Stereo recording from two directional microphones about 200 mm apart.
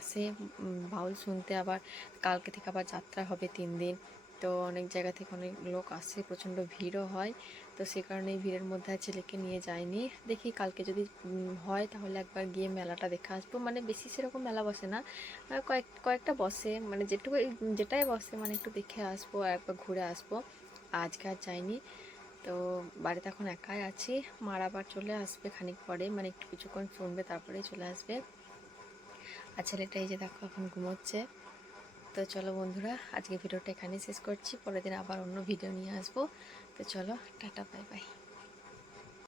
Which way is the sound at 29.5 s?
15° right (ahead or behind).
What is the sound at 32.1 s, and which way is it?
Speech, centre (ahead or behind).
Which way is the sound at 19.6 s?
5° right (ahead or behind).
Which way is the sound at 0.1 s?
5° right (ahead or behind).